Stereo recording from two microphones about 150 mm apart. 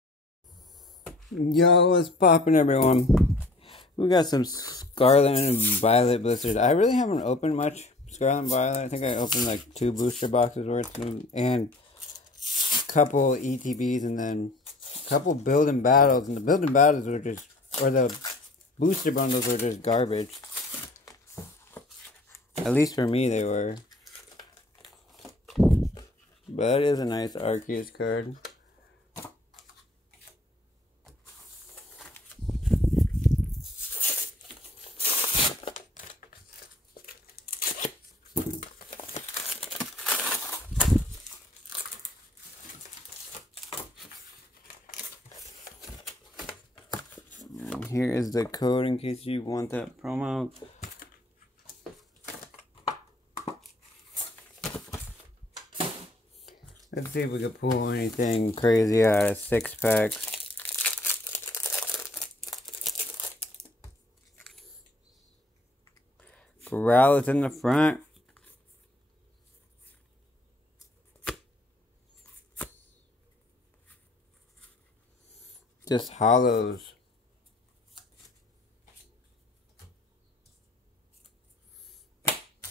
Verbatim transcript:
Yo, what's poppin', everyone? We got some Scarlet and Violet blisters. I really haven't opened much Scarlet and Violet. I think I opened like two booster boxes worth and a couple E T Bs and then a couple build and battles. And the build and battles were just, or the booster bundles were just garbage. At least for me they were. But that is a nice Arceus card. Here is the code in case you want that promo. Let's see if we can pull anything crazy out of six packs. Growlithe in the front. Just hollows.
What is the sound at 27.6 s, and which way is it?
Speech, 75° left (ahead or behind).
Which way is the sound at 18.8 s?
65° left (ahead or behind).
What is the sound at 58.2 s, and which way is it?
Speech, 40° left (ahead or behind).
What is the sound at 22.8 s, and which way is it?
Speech, 25° left (ahead or behind).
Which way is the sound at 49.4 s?
25° left (ahead or behind).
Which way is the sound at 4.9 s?
40° left (ahead or behind).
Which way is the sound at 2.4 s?
55° left (ahead or behind).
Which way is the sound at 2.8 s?
40° left (ahead or behind).